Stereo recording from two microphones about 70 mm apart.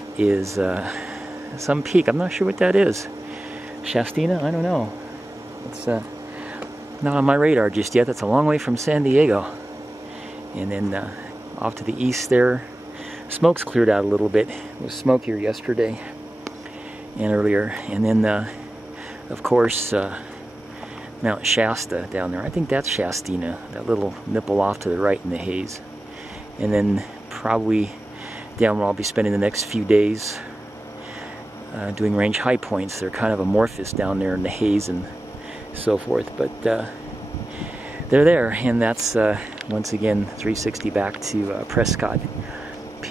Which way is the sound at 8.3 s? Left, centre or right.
Centre.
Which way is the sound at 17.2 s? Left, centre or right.
Centre.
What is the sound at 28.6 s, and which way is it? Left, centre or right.
Speech, centre.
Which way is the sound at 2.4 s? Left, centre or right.
Centre.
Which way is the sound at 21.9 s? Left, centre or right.
Centre.